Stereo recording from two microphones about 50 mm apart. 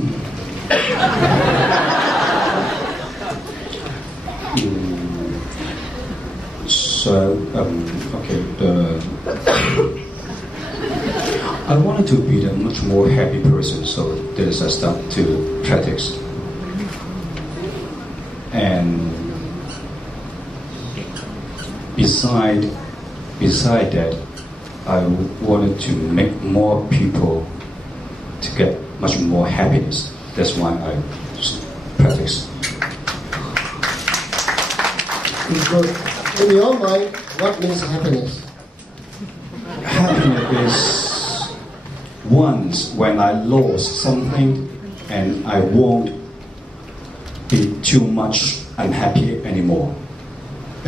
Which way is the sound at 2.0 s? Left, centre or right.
Centre.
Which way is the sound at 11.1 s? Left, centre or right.
Left.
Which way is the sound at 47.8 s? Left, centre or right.
Left.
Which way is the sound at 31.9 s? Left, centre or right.
Centre.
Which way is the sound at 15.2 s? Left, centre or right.
Centre.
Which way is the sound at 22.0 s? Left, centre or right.
Left.